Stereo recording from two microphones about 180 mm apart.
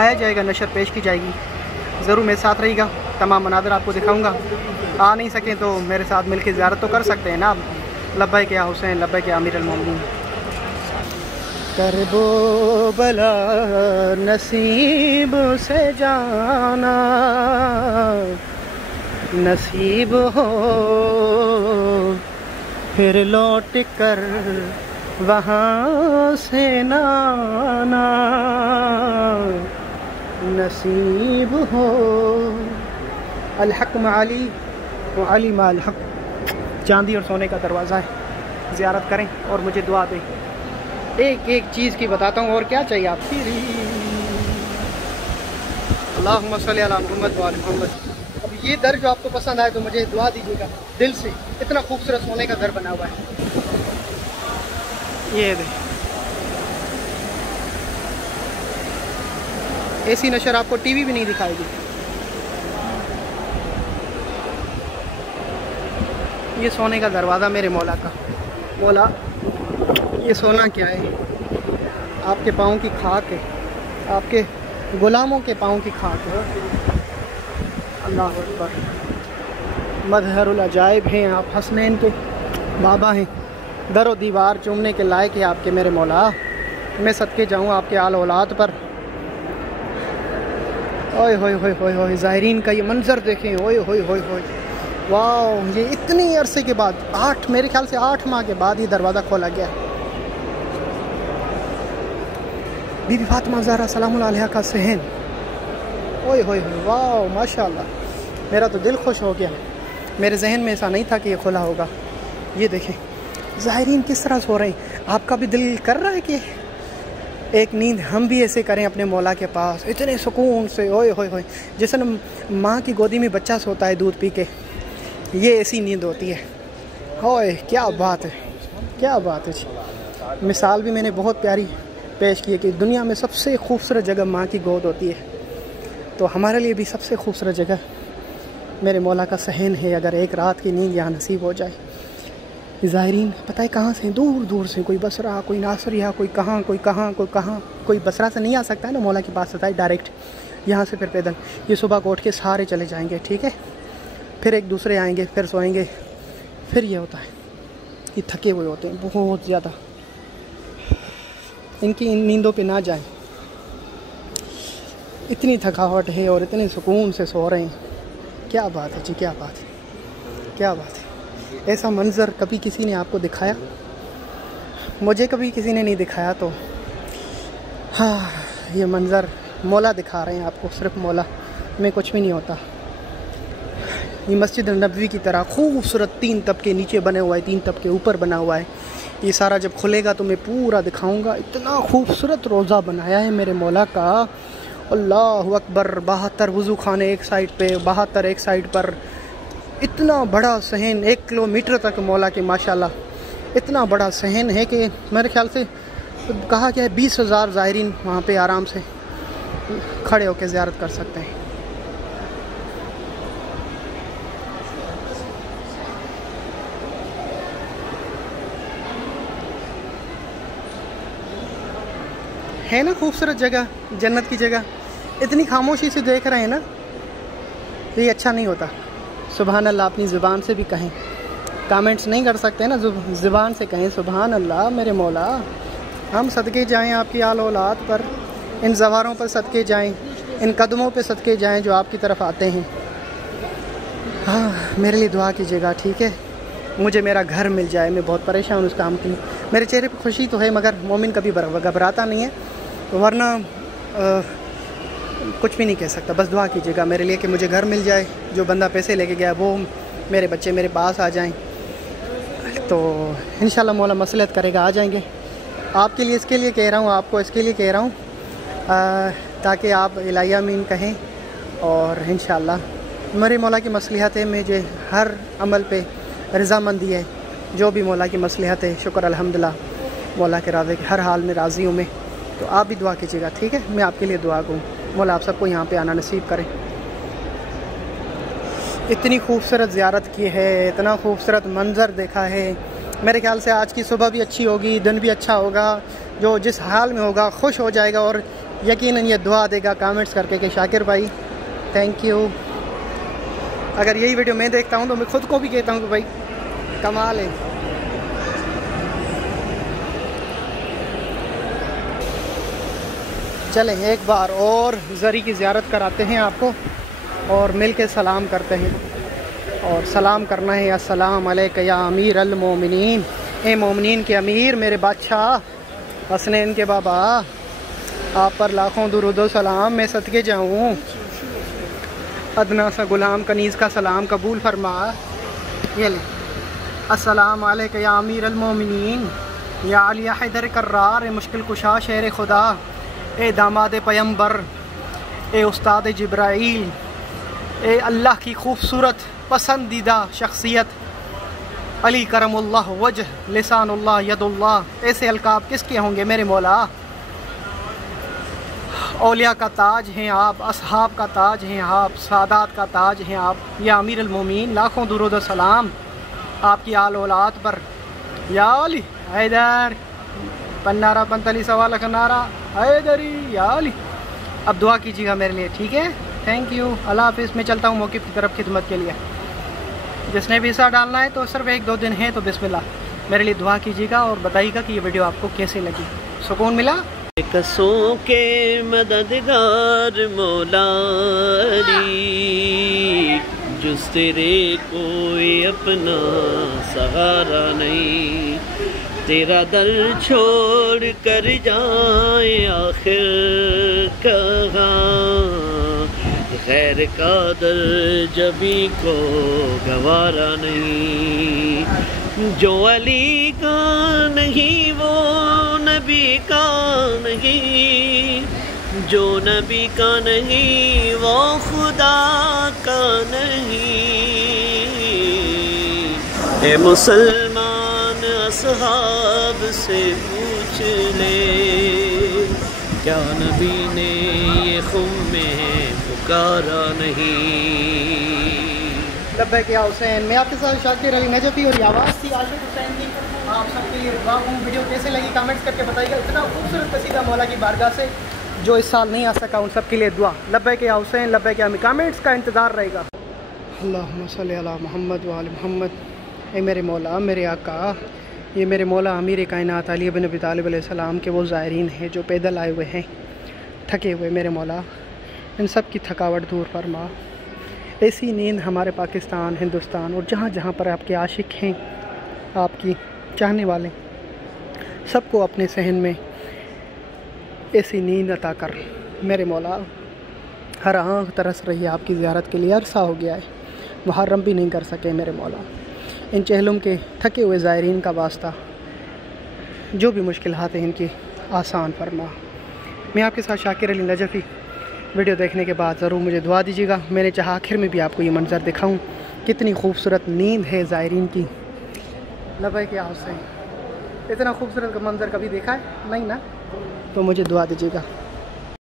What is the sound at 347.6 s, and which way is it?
A man's voice, centre (ahead or behind).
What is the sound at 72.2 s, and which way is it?
Speech, 25° right (ahead or behind).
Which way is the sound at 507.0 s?
35° right (ahead or behind).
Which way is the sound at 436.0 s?
25° right (ahead or behind).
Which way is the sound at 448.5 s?
25° left (ahead or behind).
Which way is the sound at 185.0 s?
15° right (ahead or behind).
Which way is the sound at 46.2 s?
5° right (ahead or behind).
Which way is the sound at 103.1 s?
15° right (ahead or behind).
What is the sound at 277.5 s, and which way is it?
Speech, 15° right (ahead or behind).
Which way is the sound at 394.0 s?
40° right (ahead or behind).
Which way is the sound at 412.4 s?
50° right (ahead or behind).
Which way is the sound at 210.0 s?
20° right (ahead or behind).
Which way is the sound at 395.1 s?
45° right (ahead or behind).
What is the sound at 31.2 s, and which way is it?
Speech, 20° right (ahead or behind).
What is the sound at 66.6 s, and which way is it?
A man's voice, centre (ahead or behind).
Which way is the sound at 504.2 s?
5° right (ahead or behind).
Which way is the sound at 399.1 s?
45° right (ahead or behind).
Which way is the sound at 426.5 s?
5° left (ahead or behind).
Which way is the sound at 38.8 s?
5° right (ahead or behind).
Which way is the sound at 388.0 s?
45° right (ahead or behind).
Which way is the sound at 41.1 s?
5° right (ahead or behind).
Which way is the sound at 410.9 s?
40° right (ahead or behind).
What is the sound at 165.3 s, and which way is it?
Speech, 30° right (ahead or behind).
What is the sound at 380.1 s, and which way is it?
Speech, 5° right (ahead or behind).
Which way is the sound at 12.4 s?
30° right (ahead or behind).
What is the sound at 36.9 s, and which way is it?
Speech, 40° right (ahead or behind).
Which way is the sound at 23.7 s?
20° right (ahead or behind).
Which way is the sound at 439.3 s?
15° left (ahead or behind).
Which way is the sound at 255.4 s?
10° right (ahead or behind).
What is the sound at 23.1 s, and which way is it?
Speech, 35° right (ahead or behind).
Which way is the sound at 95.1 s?
10° right (ahead or behind).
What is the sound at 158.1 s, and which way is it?
Speech, 25° right (ahead or behind).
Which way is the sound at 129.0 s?
20° right (ahead or behind).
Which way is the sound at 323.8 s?
10° right (ahead or behind).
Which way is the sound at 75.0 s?
30° right (ahead or behind).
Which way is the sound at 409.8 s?
45° right (ahead or behind).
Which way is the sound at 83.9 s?
35° right (ahead or behind).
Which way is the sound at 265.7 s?
20° right (ahead or behind).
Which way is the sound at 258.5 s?
Centre (ahead or behind).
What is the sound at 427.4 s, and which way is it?
Music, 30° right (ahead or behind).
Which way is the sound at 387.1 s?
35° right (ahead or behind).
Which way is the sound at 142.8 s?
25° right (ahead or behind).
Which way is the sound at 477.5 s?
5° right (ahead or behind).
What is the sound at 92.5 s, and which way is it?
Speech, 15° right (ahead or behind).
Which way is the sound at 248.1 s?
25° right (ahead or behind).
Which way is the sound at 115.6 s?
15° right (ahead or behind).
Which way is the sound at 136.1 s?
10° right (ahead or behind).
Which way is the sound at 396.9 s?
40° right (ahead or behind).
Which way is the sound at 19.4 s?
10° right (ahead or behind).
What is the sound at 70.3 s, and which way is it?
Speech, 75° right (ahead or behind).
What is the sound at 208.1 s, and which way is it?
Speech, 20° right (ahead or behind).